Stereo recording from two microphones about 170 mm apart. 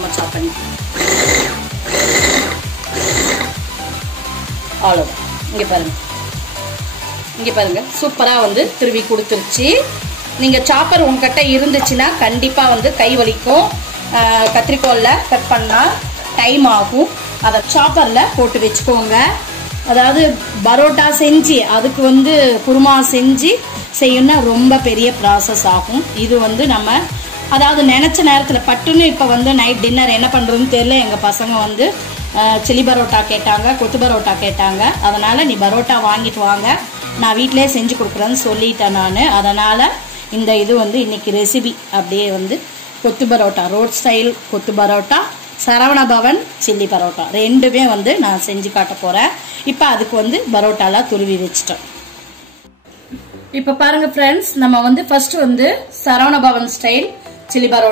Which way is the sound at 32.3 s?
45° left (ahead or behind).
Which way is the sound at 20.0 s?
50° left (ahead or behind).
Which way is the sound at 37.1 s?
50° left (ahead or behind).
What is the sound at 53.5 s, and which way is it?
A woman's voice, 90° right.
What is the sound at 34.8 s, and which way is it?
A woman's voice, 50° left (ahead or behind).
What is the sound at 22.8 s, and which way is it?
A woman's voice, 50° left (ahead or behind).